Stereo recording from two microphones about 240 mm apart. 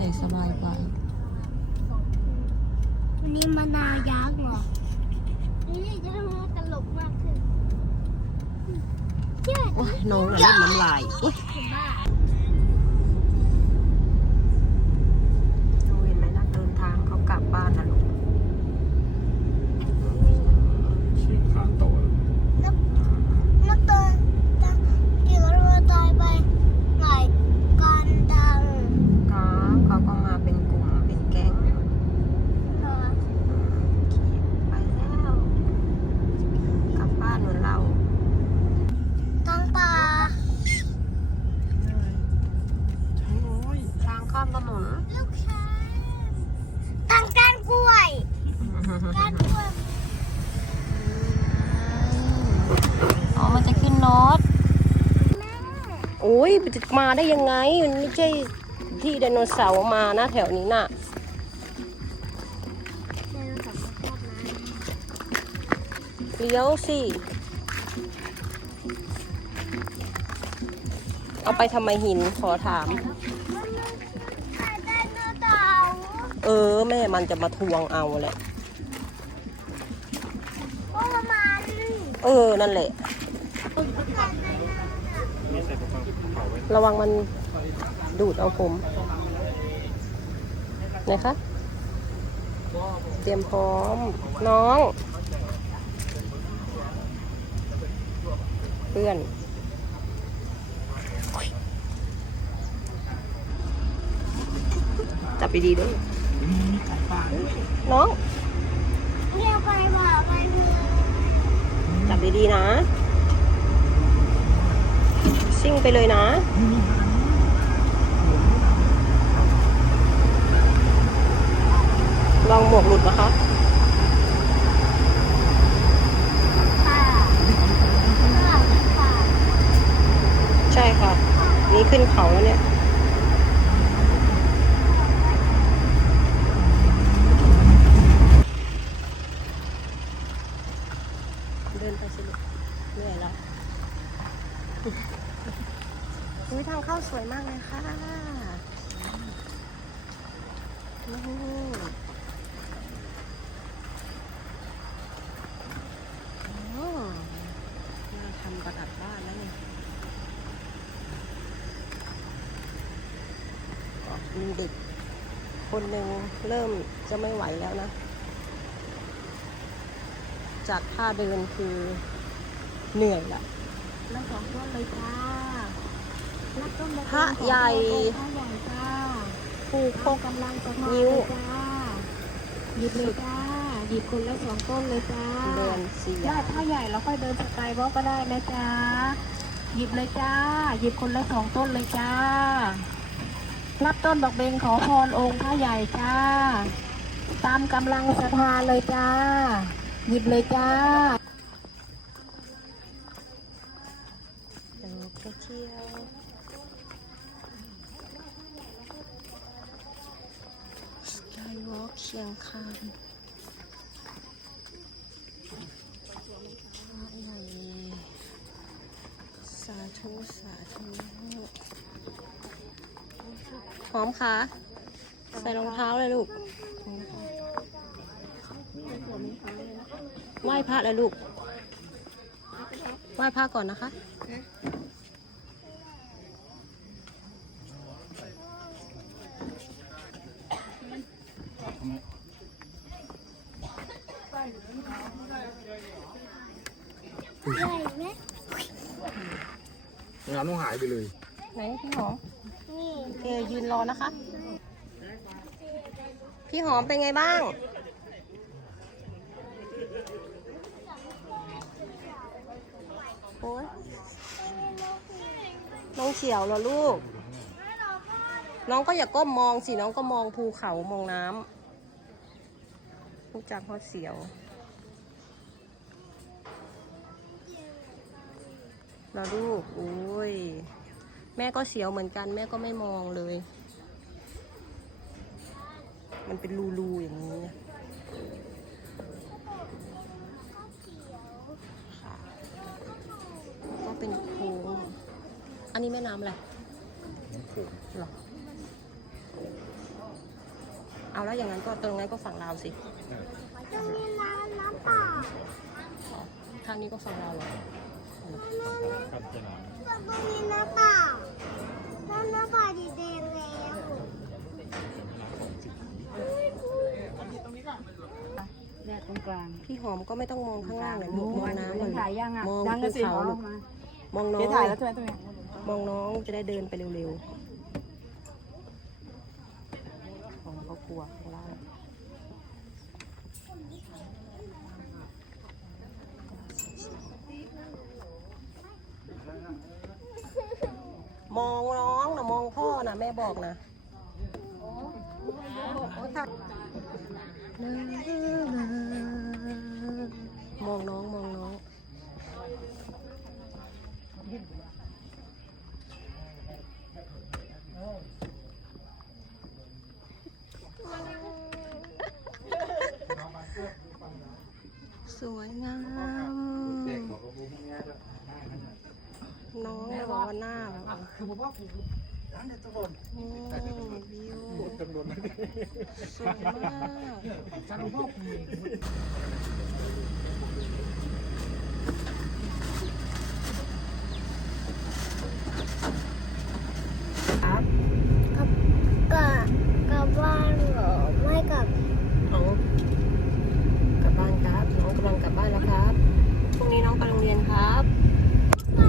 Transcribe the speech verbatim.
ไหนสบายกว่าวันนี้มะนาวยักษ์เหรอนี่จะทำให้ตลกมากขึ้นโอ้ยน้องเล่นน้ำลายโอ้ยดูเห็นไหมนักเดินทางเขากลับบ้านนะลูกชี้ขาโตแล้วนักเดินขี่รถมอเตอร์ไซค์ไปหลายการดังครับเขาก็มาเป็นกลุ่มเป็นแก๊งขี่ไปแล้วกลับบ้านเหมือนเราทางป่าโอ้ยทางข้ามถนนลูกช้างทางก้านกล้วยก้านกล้วยอ๋อมันจะขึ้นรถโอ้ยจะมาได้ยังไงมันไม่ใช่ที่ไดโนเสาร์มานะแถวนี้น่ะเลี้ยวสิเอาไปทำไมหินขอถามเออแม่มันจะมาทวงเอาแหละเออนั่นแหละระวังมันดูดเอาผมไหนคะเตรียมพร้อมน้องเพื่อนจับไปดีด้วยน้องเรียกไปบ่าไปเมืองจับดีๆนะซิ่งไปเลยนะลองหมวกหลุดนะคะใช่ค่ะนี่ขึ้นเขาแล้วเนี่ยเดินไปสิลูกเหนื่อยแล้วอุ้ยทางเข้าสวยมากเลยค่ะน่าทำประดับบ้านแล้วเนี่ยมีเด็กคนหนึ่งเริ่มจะไม่ไหวแล้วนะจากท่าเดินคือเหนื่อยละแล้วสองต้นเลยจ้าพระใหญ่ผูกโคกำลังจะมาเลยจ้าหยิบเลยจ้าหยิบคนละสองต้นเลยจ้าเดินสี่ได้พระใหญ่แล้วค่อยเดินสกายวอล์กก็ได้นะจ้าหยิบเลยจ้าหยิบคนละสองต้นเลยจ้ารับต้นดอกเบงขอพรองค์พระใหญ่จ้าตามกำลังศรัทธาเลยจ้าหยิบเลยจ้าดอกกระเจียวสกายวอล์กเชียงคาน สาธุสาธุพร้อมค่ะใส่รองเท้าเลยลูกไหว้พระเลยลูกไหว้พระก่อนนะคะใหญ่ไหมงานต้องหายไปเลยไหนพี่หอมโอเคยืนรอนะคะพี่หอมเป็นไงบ้างโอ้ยน้องเฉียวเหรอลูกน้องก็อย่าก้มมองสิน้องก็มองภูเขามองน้ำรู้จักเพราะเสียวเราลูกโอ้ยแม่ก็เสียวเหมือนกันแม่ก็ไม่มองเลยมันเป็นรูๆอย่างนี้ค่ะก็เป็นโค้งอันนี้แม่น้ำอะไรโค้งหรอเอาแล้วอย่างนั้นก็ตรงนั้นก็ฝั่งลาวสิตรงนี้น้ำน้ำป่าทางนี้ก็ฝั่งลาวเหรอครับจะน้ำตรงนี้น้ำป่าน้ำน้ำป่าดีแดงแล้วแดดตรงกลางพี่หอมก็ไม่ต้องมองข้างล่างเลยมองน้ำมันมองภูเขามองน้องถ่ายแล้วใช่ไหมตรงนี้มองน้องจะได้เดินไปเร็วๆของเขากลัวข้างล่างมองน้องนะมองพ่อนะแม่บอกนะมองน้องมองน้องสวยงามน้องแบบว่าหน้าแบบคือผมว่าผมนั่นเนี่ยทุกคนวิวสวยมากจังหวะครับกับกับกับบ้านเหรอไม่กับอ๋อกลับบ้านครับน้องกำลังกลับบ้านแล้วครับพรุ่งนี้น้องไปโรงเรียนครับ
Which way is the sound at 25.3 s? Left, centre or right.
Left.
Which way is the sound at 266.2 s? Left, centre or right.
Centre.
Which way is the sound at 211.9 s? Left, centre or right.
Centre.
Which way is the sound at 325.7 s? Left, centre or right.
Centre.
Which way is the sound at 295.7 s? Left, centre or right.
Left.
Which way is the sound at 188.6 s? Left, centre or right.
Centre.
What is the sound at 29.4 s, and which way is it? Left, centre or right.
Vehicle, centre.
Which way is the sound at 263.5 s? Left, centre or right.
Centre.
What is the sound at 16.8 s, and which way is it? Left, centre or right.
Vehicle, centre.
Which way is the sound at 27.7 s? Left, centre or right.
Left.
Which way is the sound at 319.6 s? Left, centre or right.
Centre.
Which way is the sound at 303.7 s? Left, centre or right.
Left.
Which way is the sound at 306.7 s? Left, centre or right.
Centre.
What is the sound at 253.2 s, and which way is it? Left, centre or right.
Speech, centre.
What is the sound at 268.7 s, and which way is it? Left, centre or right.
Speech, centre.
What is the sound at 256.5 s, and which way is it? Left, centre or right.
A woman's voice, centre.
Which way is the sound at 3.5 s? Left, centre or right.
Right.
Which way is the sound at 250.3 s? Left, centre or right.
Centre.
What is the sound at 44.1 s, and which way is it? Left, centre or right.
Vehicle, centre.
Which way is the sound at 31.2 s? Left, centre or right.
Centre.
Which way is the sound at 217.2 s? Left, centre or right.
Centre.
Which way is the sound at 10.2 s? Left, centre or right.
Right.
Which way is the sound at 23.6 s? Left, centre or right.
Left.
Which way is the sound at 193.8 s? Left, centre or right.
Centre.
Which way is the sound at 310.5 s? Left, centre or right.
Left.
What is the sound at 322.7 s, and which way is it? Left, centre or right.
Speech, centre.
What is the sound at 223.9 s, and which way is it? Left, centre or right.
A woman's voice, centre.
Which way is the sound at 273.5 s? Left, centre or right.
Centre.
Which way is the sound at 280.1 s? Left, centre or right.
Centre.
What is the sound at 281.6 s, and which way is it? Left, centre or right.
Speech, centre.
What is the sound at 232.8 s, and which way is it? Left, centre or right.
Speech, left.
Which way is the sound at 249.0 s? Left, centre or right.
Centre.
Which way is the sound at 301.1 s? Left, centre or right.
Centre.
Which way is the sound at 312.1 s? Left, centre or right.
Left.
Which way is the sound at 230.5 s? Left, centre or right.
Left.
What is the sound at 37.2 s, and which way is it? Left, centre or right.
Vehicle, centre.